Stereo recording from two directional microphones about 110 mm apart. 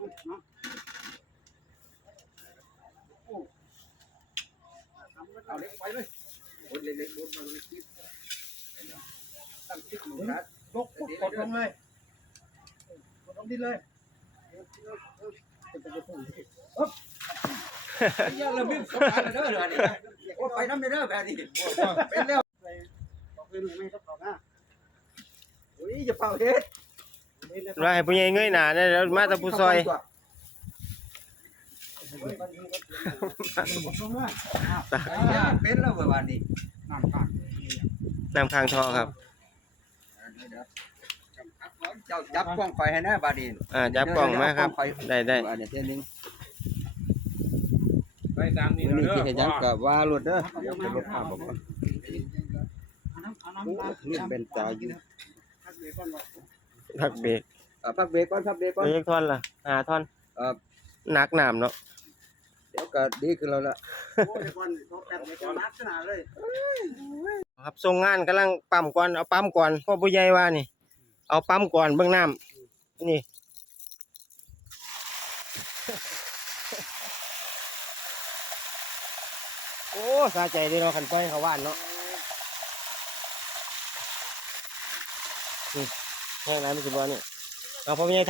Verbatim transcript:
เอาเล็กไปเลยโอ้ยเล็กๆโดนมาเลยคิดตั้งคิดหนึ่งนะยกปุ๊บกดลงเลยกดลงดินเลยอ๊บอย่าละมิ้นสบายเลยเด้อเลยนี่โอ้ไปน้ำไม่เด้อแบบนี้เป็นแล้วบอกเลยลุงไม่ต้องเอาหน้าโอ้ยจะเป่าเฮ็ดไรผู้ใหญ่เงยหน้าเนี่ยแล้วมาตะปูซอยเป็นแล้วเมื่อวานนี้น้ำข้างน้ำข้างท่อครับเจ้าจับกล้องไฟให้นะบาดีนอ่าจับกล้องมาครับได้ได้เดี๋ยวเที่ยงนึงไปตามนี่เลยที่เห็นยังกับว่าหลุดเด้อจะลดภาพบอกว่านี่เป็นตาอยู่พักเบรกอ่าพักเบรกก่อนพักเบรกก่อนเล็กท่อนล่ะอ่าท่อนเอ่อหนักหนามเนาะเดี๋ยวก็ดีขึ้นแล้วล่ะครับส่งงานกำลังปั๊มก่อนเอาปั๊มก่อนพ่อผู้ใหญ่ว่านี่เอาปั๊มก่อนเบื้องน้ำนี่โอ้สาใจดีเนาะขันไปเขาว่านเนาะนี่แห้งน้ำไม่สิบวันนี่เอาพ่อผู้ใหญ่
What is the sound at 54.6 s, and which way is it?
Speech, 55° right (ahead or behind).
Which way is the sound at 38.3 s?
Centre (ahead or behind).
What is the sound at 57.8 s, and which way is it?
Speech, 45° right (ahead or behind).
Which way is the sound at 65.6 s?
45° right (ahead or behind).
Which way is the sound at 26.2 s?
40° right (ahead or behind).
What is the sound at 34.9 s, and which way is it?
Speech, 15° left (ahead or behind).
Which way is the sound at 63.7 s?
30° right (ahead or behind).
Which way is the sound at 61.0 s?
25° right (ahead or behind).